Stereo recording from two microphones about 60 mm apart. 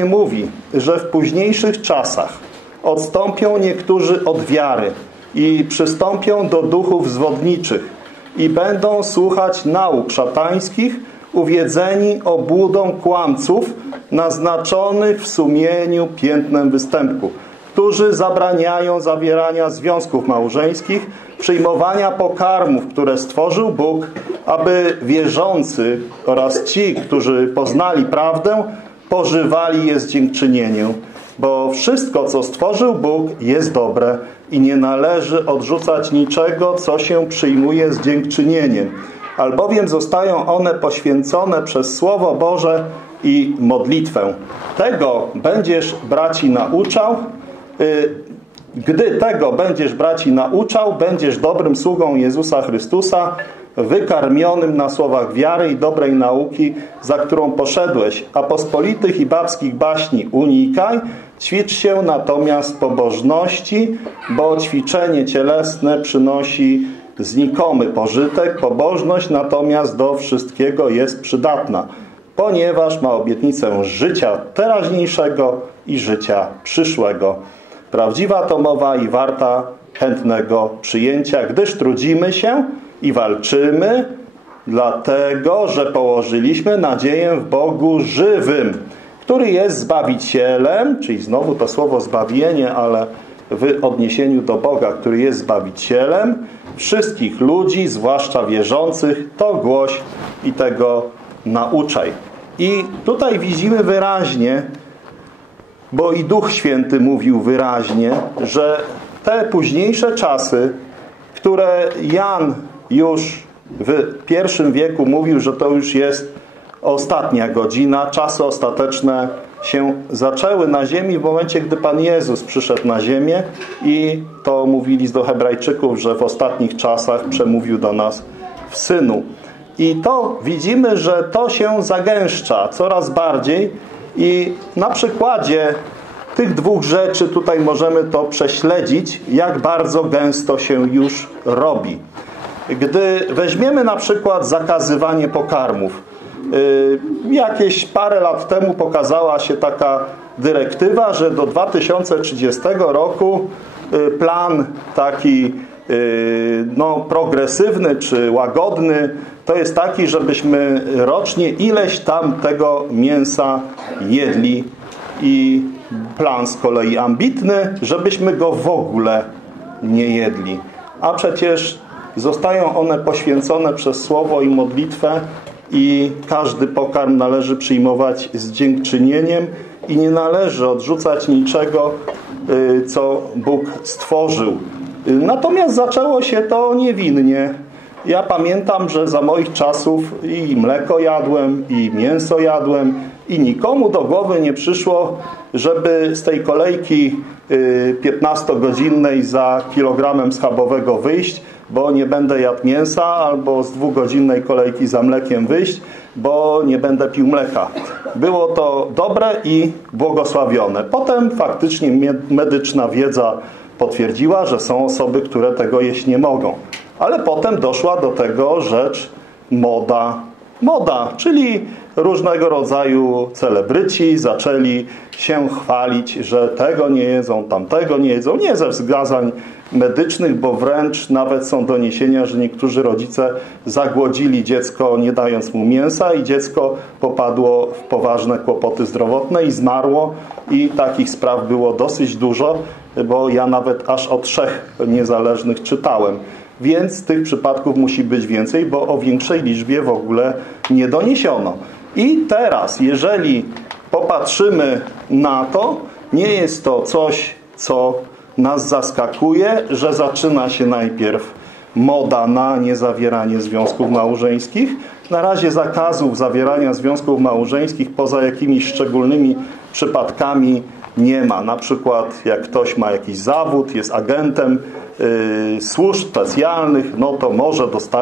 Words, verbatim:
mówi, że w późniejszych czasach odstąpią niektórzy od wiary i przystąpią do duchów zwodniczych i będą słuchać nauk szatańskich, uwiedzeni obłudą kłamców naznaczonych w sumieniu piętnem występku, którzy zabraniają zawierania związków małżeńskich, przyjmowania pokarmów, które stworzył Bóg, aby wierzący oraz ci, którzy poznali prawdę, pożywali je z dziękczynieniem. Bo wszystko, co stworzył Bóg, jest dobre i nie należy odrzucać niczego, co się przyjmuje z dziękczynieniem, albowiem zostają one poświęcone przez Słowo Boże i modlitwę. Tego będziesz, braci, nauczał. Gdy tego będziesz, braci, nauczał, będziesz dobrym sługą Jezusa Chrystusa, wykarmionym na słowach wiary i dobrej nauki, za którą poszedłeś. A pospolitych i babskich baśni unikaj, ćwicz się natomiast pobożności, bo ćwiczenie cielesne przynosi znikomy pożytek, pobożność natomiast do wszystkiego jest przydatna, ponieważ ma obietnicę życia teraźniejszego i życia przyszłego. Prawdziwa to mowa i warta chętnego przyjęcia, gdyż trudzimy się i walczymy, dlatego, że położyliśmy nadzieję w Bogu żywym, który jest Zbawicielem, czyli znowu to słowo zbawienie, ale w odniesieniu do Boga, który jest Zbawicielem wszystkich ludzi, zwłaszcza wierzących, to głoś i tego nauczaj. I tutaj widzimy wyraźnie, bo i Duch Święty mówił wyraźnie, że te późniejsze czasy, które Jan już w pierwszym wieku mówił, że to już jest ostatnia godzina, czasy ostateczne się zaczęły na ziemi w momencie, gdy Pan Jezus przyszedł na ziemię i to mówi list do Hebrajczyków, że w ostatnich czasach przemówił do nas w Synu. I to widzimy, że to się zagęszcza coraz bardziej i na przykładzie tych dwóch rzeczy tutaj możemy to prześledzić, jak bardzo gęsto się już robi. Gdy weźmiemy na przykład zakazywanie pokarmów. Jakieś parę lat temu pokazała się taka dyrektywa, że do dwa tysiące trzydziestego roku plan taki no, progresywny czy łagodny to jest taki, żebyśmy rocznie ileś tam tego mięsa jedli i plan z kolei ambitny, żebyśmy go w ogóle nie jedli. A przecież zostają one poświęcone przez słowo i modlitwę i każdy pokarm należy przyjmować z dziękczynieniem i nie należy odrzucać niczego, co Bóg stworzył. Natomiast zaczęło się to niewinnie. Ja pamiętam, że za moich czasów i mleko jadłem, i mięso jadłem i nikomu do głowy nie przyszło, żeby z tej kolejki piętnastogodzinnej za kilogramem schabowego wyjść, bo nie będę jadł mięsa, albo z dwugodzinnej kolejki za mlekiem wyjść, bo nie będę pił mleka. Było to dobre i błogosławione. Potem faktycznie medyczna wiedza potwierdziła, że są osoby, które tego jeść nie mogą. Ale potem doszła do tego rzecz moda. Moda, czyli różnego rodzaju celebryci zaczęli się chwalić, że tego nie jedzą, tamtego nie jedzą. Nie ze wskazań medycznych, bo wręcz nawet są doniesienia, że niektórzy rodzice zagłodzili dziecko, nie dając mu mięsa i dziecko popadło w poważne kłopoty zdrowotne i zmarło. I takich spraw było dosyć dużo, bo ja nawet aż o trzech niezależnych czytałem. Więc tych przypadków musi być więcej, bo o większej liczbie w ogóle nie doniesiono. I teraz, jeżeli popatrzymy na to, nie jest to coś, co nas zaskakuje, że zaczyna się najpierw moda na niezawieranie związków małżeńskich. Na razie zakazów zawierania związków małżeńskich poza jakimiś szczególnymi przypadkami nie ma. Na przykład jak ktoś ma jakiś zawód, jest agentem yy, służb specjalnych, no to może dostać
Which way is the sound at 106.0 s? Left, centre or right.
Right.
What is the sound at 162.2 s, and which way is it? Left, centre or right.
A man's voice, right.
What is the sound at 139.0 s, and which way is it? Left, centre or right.
A man's voice, right.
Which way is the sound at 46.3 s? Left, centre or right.
Right.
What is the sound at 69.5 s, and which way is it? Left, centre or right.
A man's voice, right.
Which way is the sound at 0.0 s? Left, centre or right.
Right.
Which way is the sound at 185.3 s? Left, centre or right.
Right.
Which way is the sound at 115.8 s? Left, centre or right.
Right.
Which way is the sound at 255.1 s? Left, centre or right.
Right.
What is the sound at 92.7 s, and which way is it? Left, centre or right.
Speech, right.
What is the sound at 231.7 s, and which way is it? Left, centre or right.
A man's voice, right.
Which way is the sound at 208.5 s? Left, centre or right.
Right.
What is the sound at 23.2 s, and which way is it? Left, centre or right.
A man's voice, right.